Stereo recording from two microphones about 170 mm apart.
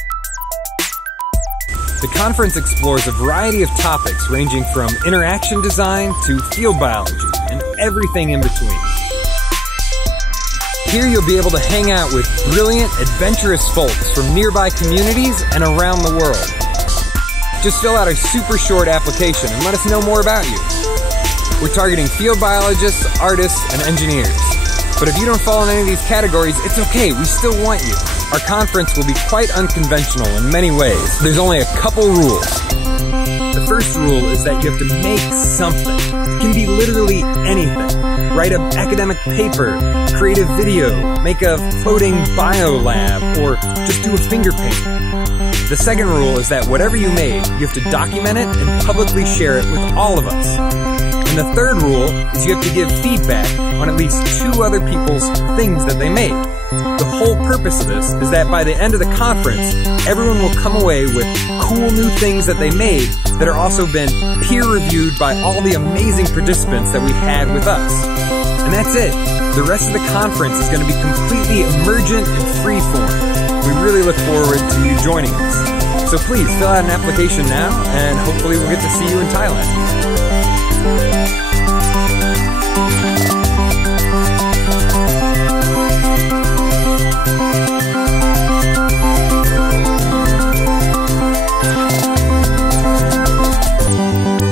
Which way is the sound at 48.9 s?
10° left (ahead or behind).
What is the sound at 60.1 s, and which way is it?
Speech, 5° left (ahead or behind).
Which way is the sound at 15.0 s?
Centre (ahead or behind).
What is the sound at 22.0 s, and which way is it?
Music, centre (ahead or behind).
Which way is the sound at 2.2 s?
20° left (ahead or behind).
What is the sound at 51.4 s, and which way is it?
Speech, 5° left (ahead or behind).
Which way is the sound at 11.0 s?
20° left (ahead or behind).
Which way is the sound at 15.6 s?
20° left (ahead or behind).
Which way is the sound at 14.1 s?
20° left (ahead or behind).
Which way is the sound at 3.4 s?
5° left (ahead or behind).